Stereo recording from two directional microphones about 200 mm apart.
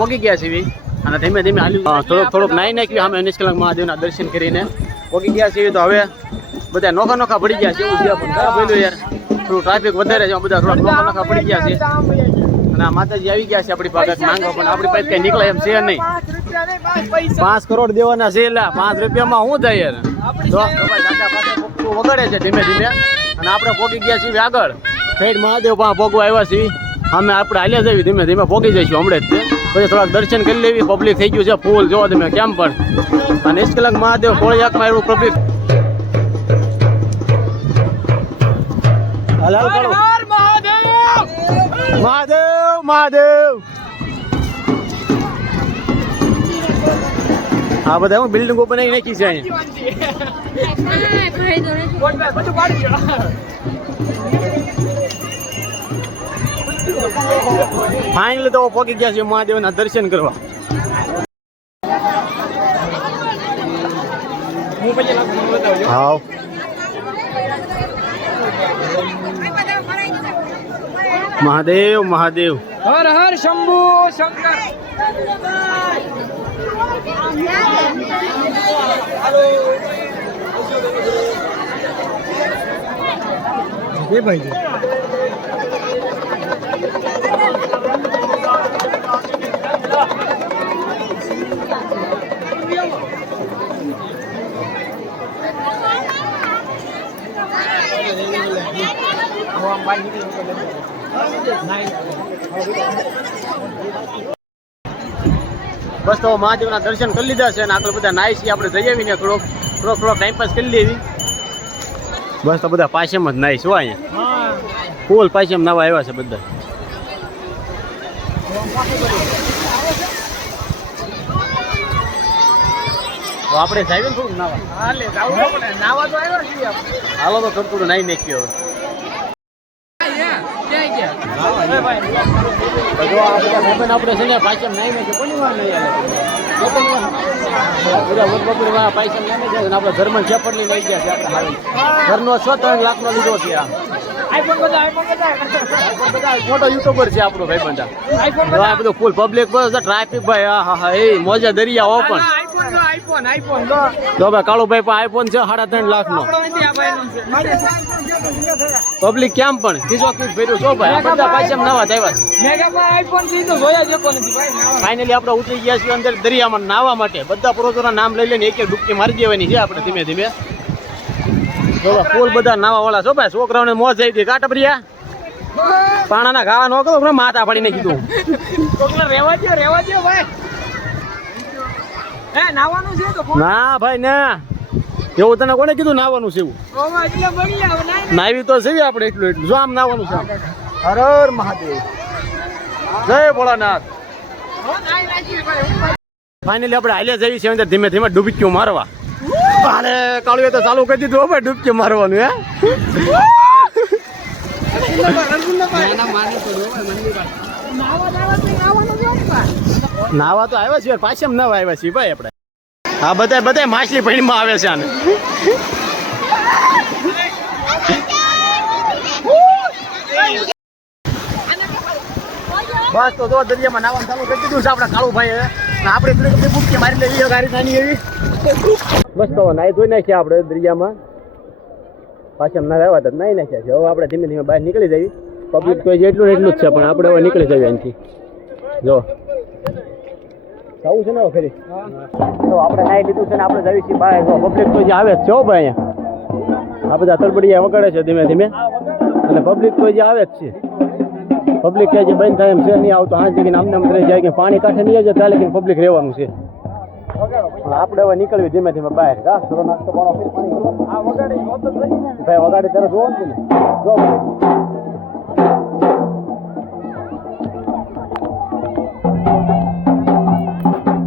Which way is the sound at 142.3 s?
15° right (ahead or behind).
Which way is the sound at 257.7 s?
20° right (ahead or behind).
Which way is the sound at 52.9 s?
25° left (ahead or behind).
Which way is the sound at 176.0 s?
10° left (ahead or behind).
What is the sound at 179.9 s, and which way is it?
Speech, 40° left (ahead or behind).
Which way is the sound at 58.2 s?
10° right (ahead or behind).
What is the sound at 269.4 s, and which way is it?
Music, 40° left (ahead or behind).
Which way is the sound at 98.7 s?
30° right (ahead or behind).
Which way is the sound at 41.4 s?
35° right (ahead or behind).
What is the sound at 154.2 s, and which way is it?
Speech, 5° right (ahead or behind).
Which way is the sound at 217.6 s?
30° right (ahead or behind).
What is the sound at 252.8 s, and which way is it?
A man's voice, 30° right (ahead or behind).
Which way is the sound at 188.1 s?
Centre (ahead or behind).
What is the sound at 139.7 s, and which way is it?
Speech, 20° right (ahead or behind).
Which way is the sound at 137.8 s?
20° right (ahead or behind).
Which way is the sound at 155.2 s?
25° right (ahead or behind).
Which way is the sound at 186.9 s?
20° left (ahead or behind).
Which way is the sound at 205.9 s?
35° right (ahead or behind).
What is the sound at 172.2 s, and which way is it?
Speech, 10° left (ahead or behind).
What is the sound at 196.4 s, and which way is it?
Speech, 15° right (ahead or behind).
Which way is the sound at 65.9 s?
15° right (ahead or behind).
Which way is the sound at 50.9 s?
45° right (ahead or behind).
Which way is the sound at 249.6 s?
35° right (ahead or behind).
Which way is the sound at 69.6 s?
55° right (ahead or behind).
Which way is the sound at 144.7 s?
30° right (ahead or behind).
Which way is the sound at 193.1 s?
5° left (ahead or behind).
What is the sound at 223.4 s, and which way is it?
Speech, 5° right (ahead or behind).